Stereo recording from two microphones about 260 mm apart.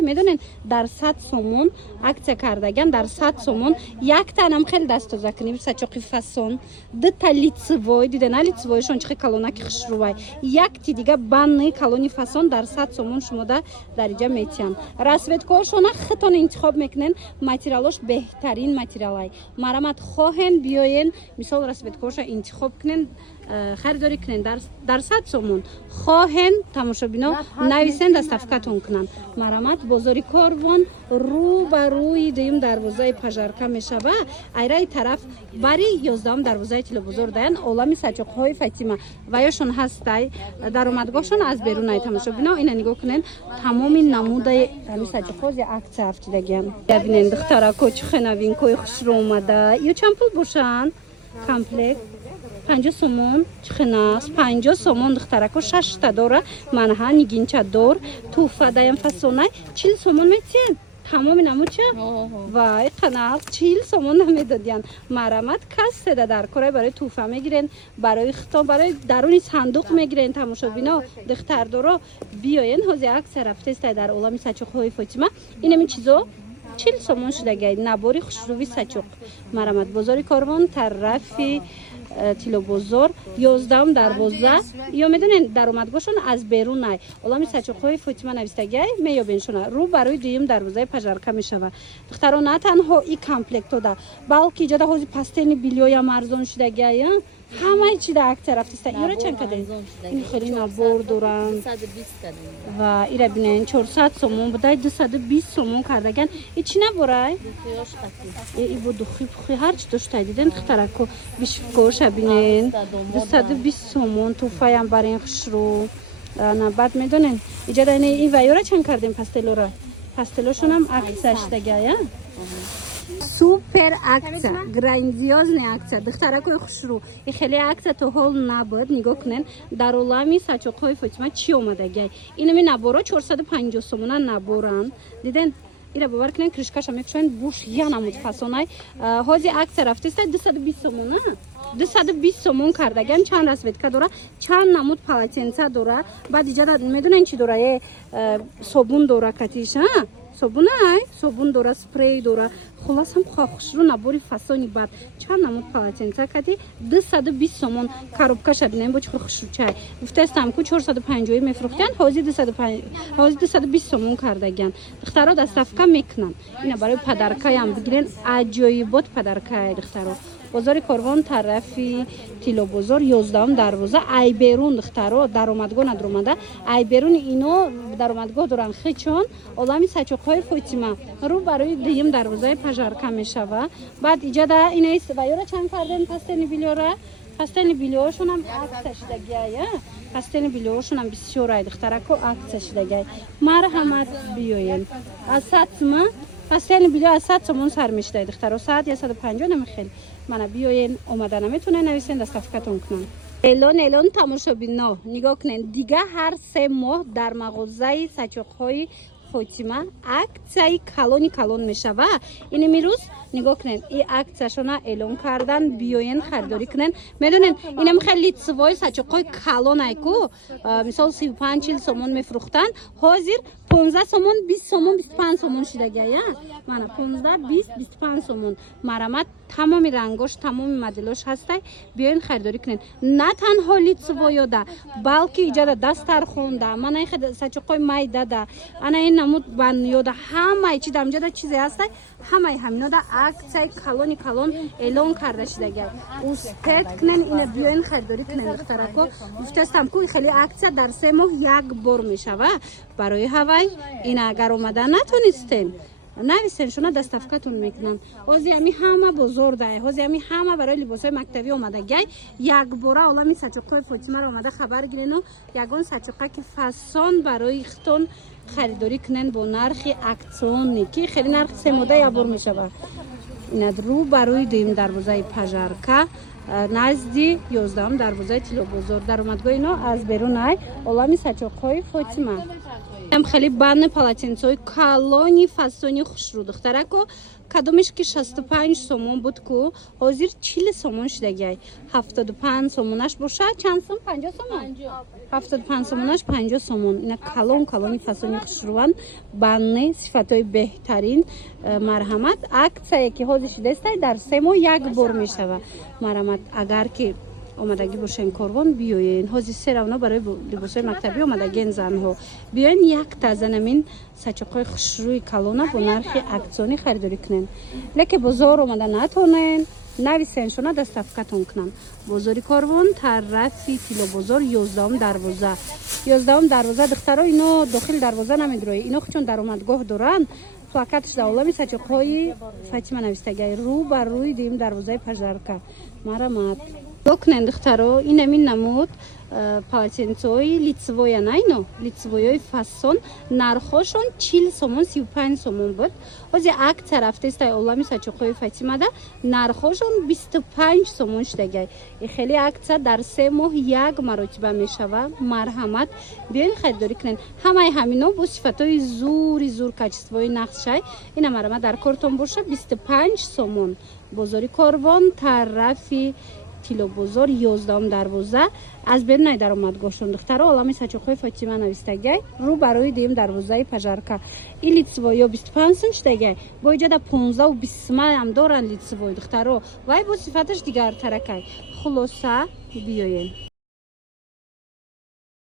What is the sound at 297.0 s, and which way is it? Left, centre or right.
A woman's voice, centre.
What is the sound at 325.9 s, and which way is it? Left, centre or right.
Speech, centre.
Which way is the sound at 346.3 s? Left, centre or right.
Centre.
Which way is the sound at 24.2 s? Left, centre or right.
Centre.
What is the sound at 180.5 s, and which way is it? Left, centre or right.
A woman's voice, centre.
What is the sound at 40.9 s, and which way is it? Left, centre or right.
Speech, centre.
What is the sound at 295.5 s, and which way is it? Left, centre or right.
A woman's voice, centre.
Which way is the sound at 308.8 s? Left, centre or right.
Centre.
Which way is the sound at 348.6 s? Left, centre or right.
Centre.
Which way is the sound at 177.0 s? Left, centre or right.
Centre.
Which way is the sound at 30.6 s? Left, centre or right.
Right.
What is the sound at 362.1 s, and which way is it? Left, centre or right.
A woman's voice, centre.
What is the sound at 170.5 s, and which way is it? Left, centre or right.
A woman's voice, centre.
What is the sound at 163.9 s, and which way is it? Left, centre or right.
A woman's voice, right.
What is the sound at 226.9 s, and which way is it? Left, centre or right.
A woman's voice, right.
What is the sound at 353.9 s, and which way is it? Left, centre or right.
Speech, right.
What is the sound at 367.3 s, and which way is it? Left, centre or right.
A woman's voice, centre.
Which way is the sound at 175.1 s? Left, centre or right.
Right.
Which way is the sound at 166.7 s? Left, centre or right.
Centre.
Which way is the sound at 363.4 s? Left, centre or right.
Right.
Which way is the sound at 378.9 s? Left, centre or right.
Right.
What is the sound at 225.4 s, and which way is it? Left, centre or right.
A woman's voice, right.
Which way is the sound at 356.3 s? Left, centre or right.
Centre.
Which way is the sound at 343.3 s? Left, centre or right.
Centre.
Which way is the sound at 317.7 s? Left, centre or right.
Centre.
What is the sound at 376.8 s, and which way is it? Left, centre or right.
A woman's voice, centre.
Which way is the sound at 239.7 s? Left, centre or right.
Centre.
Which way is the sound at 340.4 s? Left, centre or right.
Centre.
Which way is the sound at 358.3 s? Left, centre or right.
Centre.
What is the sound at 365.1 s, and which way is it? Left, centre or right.
A woman's voice, centre.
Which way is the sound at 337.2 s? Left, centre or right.
Centre.